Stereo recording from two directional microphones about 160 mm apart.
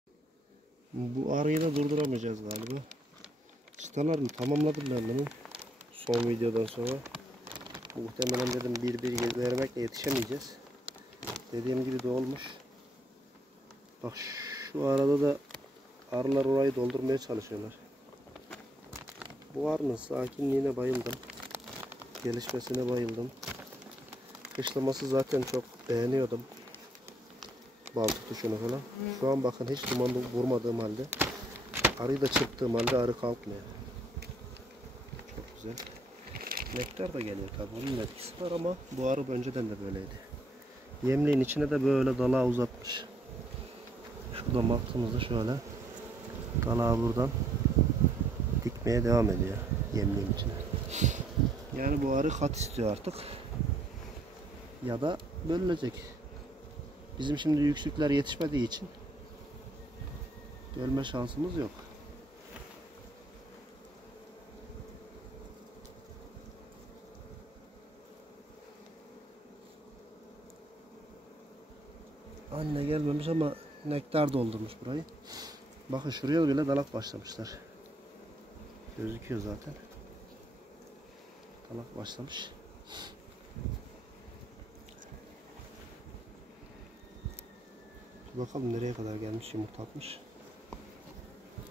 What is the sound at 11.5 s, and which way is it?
Speech, 25° right (ahead or behind).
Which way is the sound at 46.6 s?
20° right (ahead or behind).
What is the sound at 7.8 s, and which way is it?
Speech, 25° right (ahead or behind).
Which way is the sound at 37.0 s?
40° right (ahead or behind).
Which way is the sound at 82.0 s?
30° right (ahead or behind).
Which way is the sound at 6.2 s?
35° right (ahead or behind).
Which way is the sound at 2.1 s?
45° right (ahead or behind).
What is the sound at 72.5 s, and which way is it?
Speech, 35° right (ahead or behind).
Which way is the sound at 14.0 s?
20° right (ahead or behind).